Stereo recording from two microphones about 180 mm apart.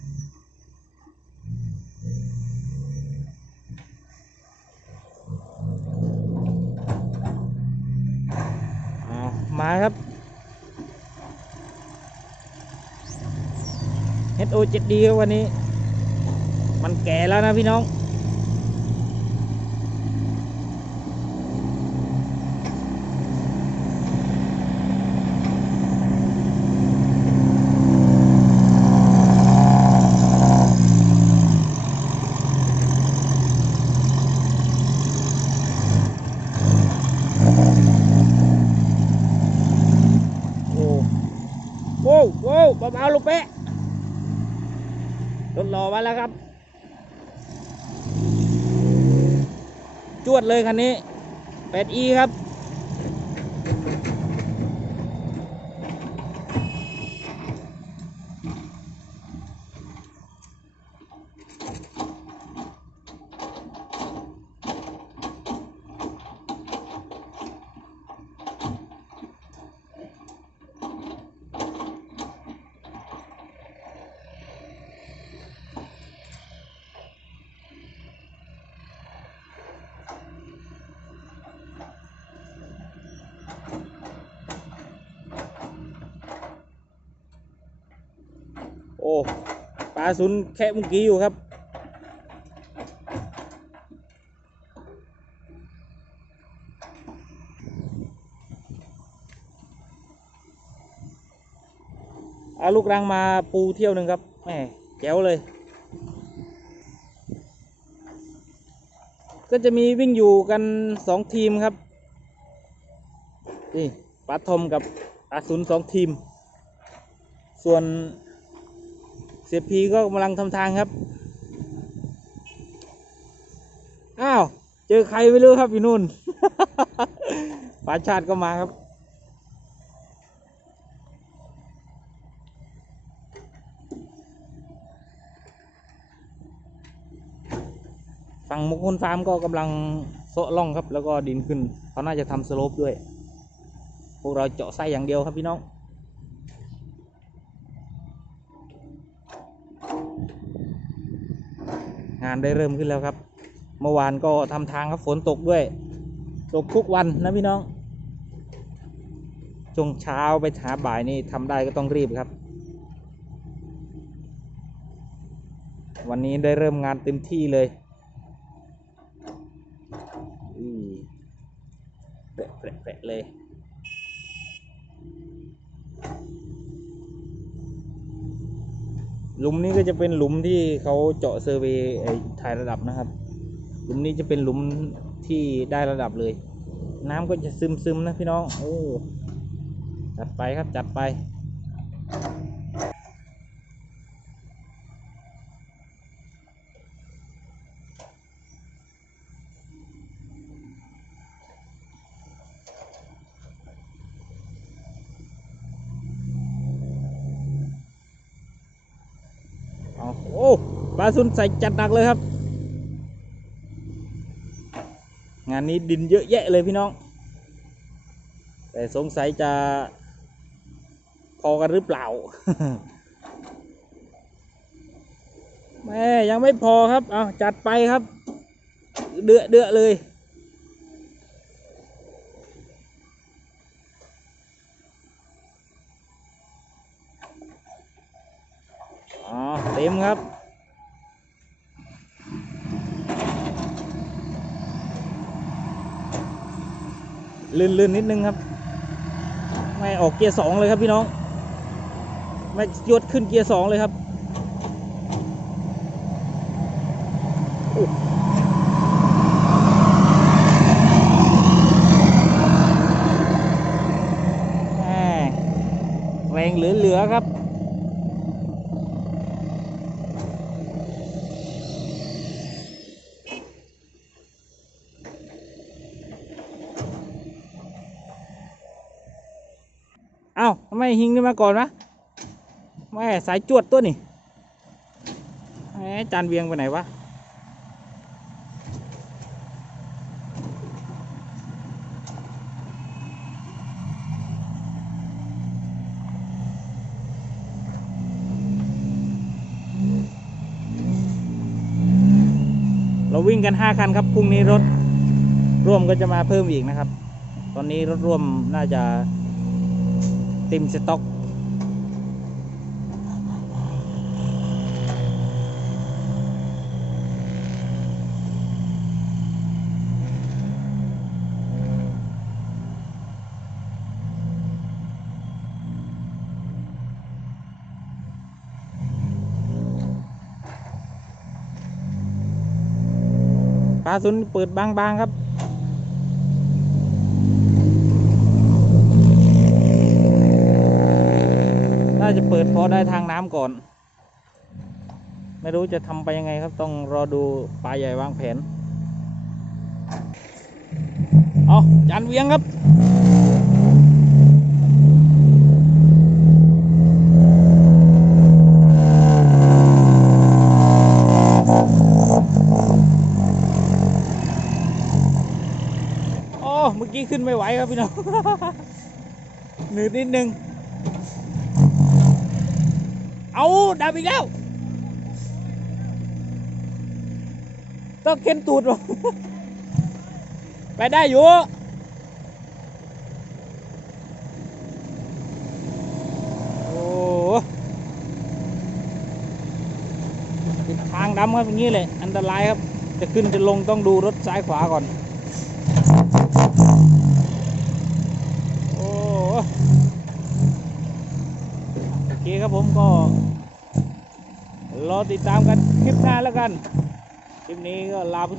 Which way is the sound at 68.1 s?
35° left (ahead or behind).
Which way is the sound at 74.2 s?
Centre (ahead or behind).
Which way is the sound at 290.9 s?
5° left (ahead or behind).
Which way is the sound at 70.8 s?
30° left (ahead or behind).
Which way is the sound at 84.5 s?
10° left (ahead or behind).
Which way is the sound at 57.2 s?
40° left (ahead or behind).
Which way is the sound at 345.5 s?
10° left (ahead or behind).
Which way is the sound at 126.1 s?
5° left (ahead or behind).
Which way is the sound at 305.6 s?
Centre (ahead or behind).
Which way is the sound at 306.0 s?
10° right (ahead or behind).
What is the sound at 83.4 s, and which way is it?
Printer, 10° left (ahead or behind).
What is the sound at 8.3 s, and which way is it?
Vehicle, 10° left (ahead or behind).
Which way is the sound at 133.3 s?
60° left (ahead or behind).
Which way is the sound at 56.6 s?
20° left (ahead or behind).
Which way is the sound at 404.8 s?
5° right (ahead or behind).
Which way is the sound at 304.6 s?
55° right (ahead or behind).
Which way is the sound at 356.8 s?
5° left (ahead or behind).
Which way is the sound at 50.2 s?
Centre (ahead or behind).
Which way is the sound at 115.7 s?
5° left (ahead or behind).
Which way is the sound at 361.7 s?
10° right (ahead or behind).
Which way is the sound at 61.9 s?
30° left (ahead or behind).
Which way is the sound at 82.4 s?
5° right (ahead or behind).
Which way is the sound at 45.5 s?
10° right (ahead or behind).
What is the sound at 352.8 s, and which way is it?
Vehicle, 5° left (ahead or behind).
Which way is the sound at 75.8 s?
Centre (ahead or behind).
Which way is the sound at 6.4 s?
5° left (ahead or behind).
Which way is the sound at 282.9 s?
Centre (ahead or behind).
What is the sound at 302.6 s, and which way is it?
Speech, centre (ahead or behind).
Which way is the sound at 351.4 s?
Centre (ahead or behind).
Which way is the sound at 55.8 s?
45° left (ahead or behind).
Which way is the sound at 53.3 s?
65° left (ahead or behind).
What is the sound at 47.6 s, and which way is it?
Vehicle, 25° right (ahead or behind).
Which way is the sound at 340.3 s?
65° left (ahead or behind).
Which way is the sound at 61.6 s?
30° left (ahead or behind).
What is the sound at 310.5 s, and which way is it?
Speech, 5° right (ahead or behind).